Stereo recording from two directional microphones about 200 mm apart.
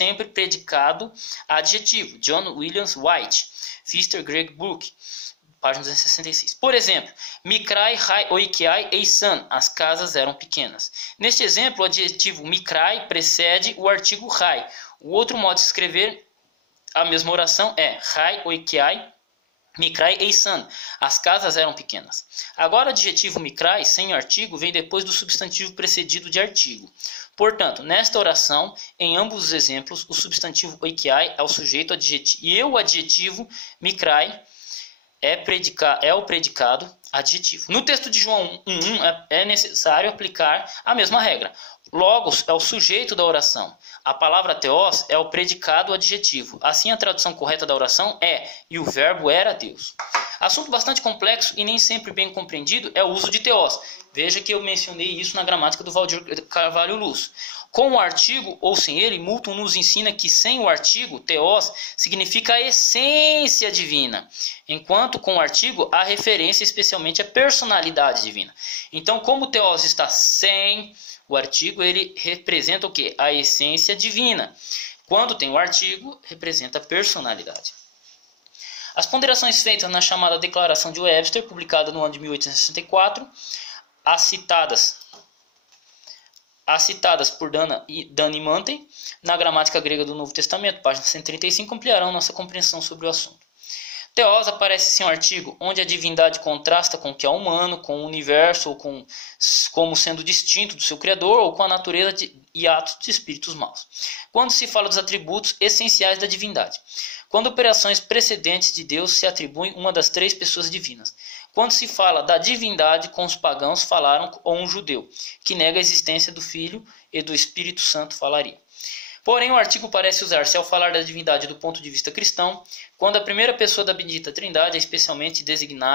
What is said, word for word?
sempre predicado adjetivo. John Williams White, Fister Greg Book, página duzentos e sessenta e seis. Por exemplo, Mikrai Hai Oikiai Eisan, as casas eram pequenas. Neste exemplo, o adjetivo Mikrai precede o artigo Hai. O outro modo de escrever a mesma oração é Hai Oikiai Mikrai Eisan, as casas eram pequenas. Agora, o adjetivo Mikrai sem artigo vem depois do substantivo precedido de artigo. Portanto, nesta oração, em ambos os exemplos, o substantivo Oikiai é o sujeito adjetivo e o adjetivo Mikrai é, predica, é o predicado adjetivo. No texto de João um ponto um é, é necessário aplicar a mesma regra. Logos é o sujeito da oração. A palavra theos é o predicado adjetivo. Assim, a tradução correta da oração é e o verbo era Deus. Assunto bastante complexo e nem sempre bem compreendido é o uso de theos. Veja que eu mencionei isso na gramática do Valdir Carvalho Luz. Com o artigo ou sem ele, Moulton nos ensina que sem o artigo, theos, significa a essência divina, enquanto com o artigo, a referência especialmente à personalidade divina. Então, como o theos está sem o artigo, ele representa o quê? A essência divina. Quando tem o artigo, representa a personalidade. As ponderações feitas na chamada Declaração de Webster, publicada no ano de mil oitocentos e sessenta e quatro, as citadas, as citadas por Dana e Danny Manton, na gramática grega do Novo Testamento, página cento e trinta e cinco, ampliarão nossa compreensão sobre o assunto. Theos aparece sem um artigo, onde a divindade contrasta com o que é humano, com o universo, ou com, como sendo distinto do seu Criador, ou com a natureza de, e atos de espíritos maus. Quando se fala dos atributos essenciais da divindade. Quando operações precedentes de Deus se atribuem uma das três pessoas divinas. Quando se fala da divindade com os pagãos, falaram com um judeu, que nega a existência do Filho e do Espírito Santo falaria. Porém, o artigo parece usar-se ao falar da divindade do ponto de vista cristão, quando a primeira pessoa da bendita Trindade é especialmente designada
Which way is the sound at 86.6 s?
40° left (ahead or behind).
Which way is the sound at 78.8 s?
40° left (ahead or behind).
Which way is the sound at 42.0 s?
45° left (ahead or behind).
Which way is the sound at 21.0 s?
50° left (ahead or behind).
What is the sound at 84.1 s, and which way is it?
Speech, 35° left (ahead or behind).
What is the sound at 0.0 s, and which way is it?
Speech, 50° left (ahead or behind).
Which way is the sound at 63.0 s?
50° left (ahead or behind).